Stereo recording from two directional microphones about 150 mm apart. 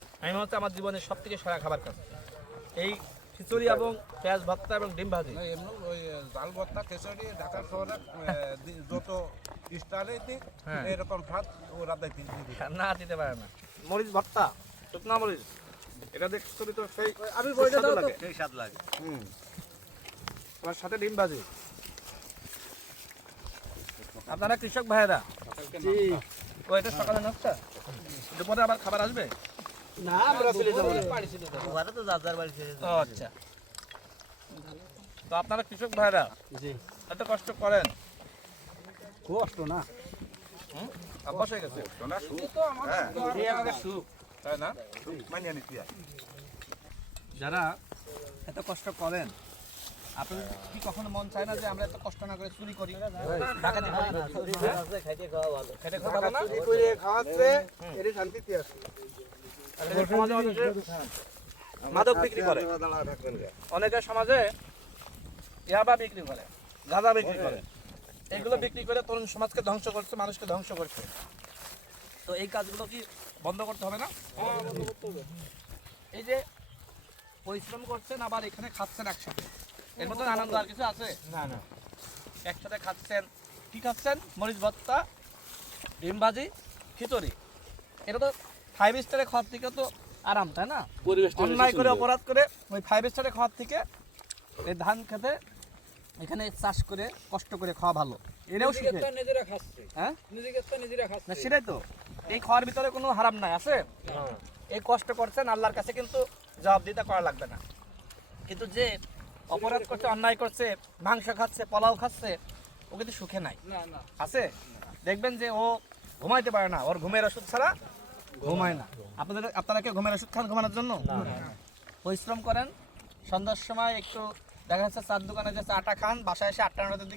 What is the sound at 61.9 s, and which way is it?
Speech, 20° right (ahead or behind).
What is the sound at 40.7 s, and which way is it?
Speech, 15° left (ahead or behind).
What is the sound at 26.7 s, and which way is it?
Speech, 5° left (ahead or behind).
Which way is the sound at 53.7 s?
20° right (ahead or behind).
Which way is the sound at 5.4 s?
25° right (ahead or behind).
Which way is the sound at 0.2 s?
10° right (ahead or behind).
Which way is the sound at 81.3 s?
25° right (ahead or behind).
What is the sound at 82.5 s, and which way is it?
Speech, 5° right (ahead or behind).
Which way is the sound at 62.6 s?
80° left.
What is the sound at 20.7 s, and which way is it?
Speech, 15° left (ahead or behind).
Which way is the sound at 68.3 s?
20° right (ahead or behind).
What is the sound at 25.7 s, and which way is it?
Speech, 55° right (ahead or behind).